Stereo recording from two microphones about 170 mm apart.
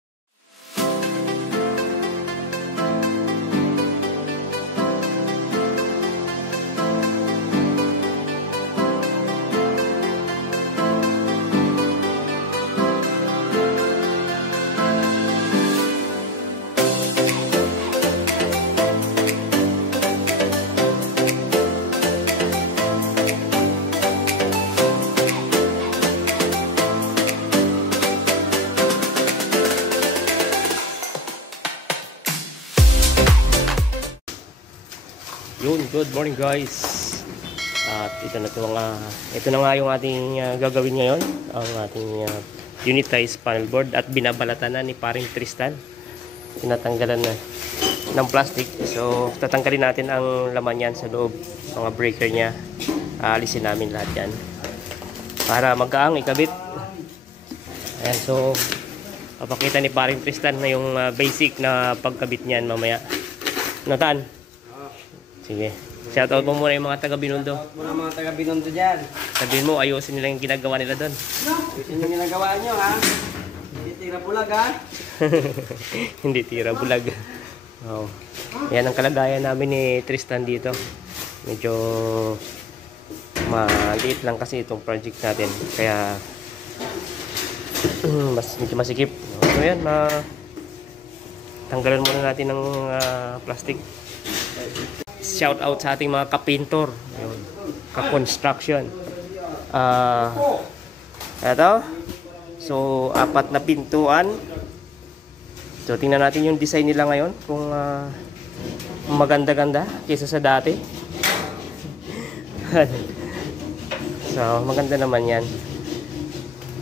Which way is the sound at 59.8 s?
15° right (ahead or behind).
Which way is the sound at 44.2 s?
5° left (ahead or behind).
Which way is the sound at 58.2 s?
25° right (ahead or behind).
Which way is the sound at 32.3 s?
Centre (ahead or behind).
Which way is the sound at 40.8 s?
25° right (ahead or behind).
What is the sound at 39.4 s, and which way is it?
Speech, 15° right (ahead or behind).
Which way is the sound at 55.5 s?
Centre (ahead or behind).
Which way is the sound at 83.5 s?
5° left (ahead or behind).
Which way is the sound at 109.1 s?
10° right (ahead or behind).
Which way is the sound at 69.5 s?
5° right (ahead or behind).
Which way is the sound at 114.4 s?
15° right (ahead or behind).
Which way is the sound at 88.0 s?
Centre (ahead or behind).